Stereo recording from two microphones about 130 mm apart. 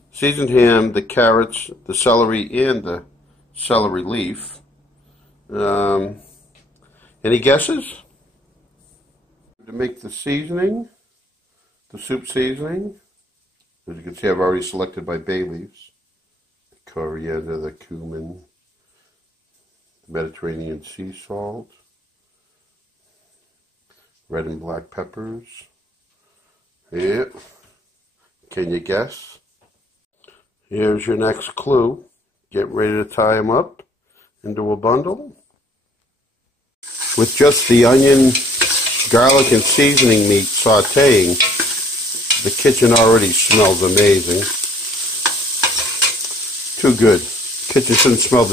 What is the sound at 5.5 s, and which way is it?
Speech, 15° left (ahead or behind).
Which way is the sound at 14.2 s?
15° right (ahead or behind).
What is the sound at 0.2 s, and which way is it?
Speech, 20° left (ahead or behind).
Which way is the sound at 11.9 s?
20° right (ahead or behind).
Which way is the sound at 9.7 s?
25° right (ahead or behind).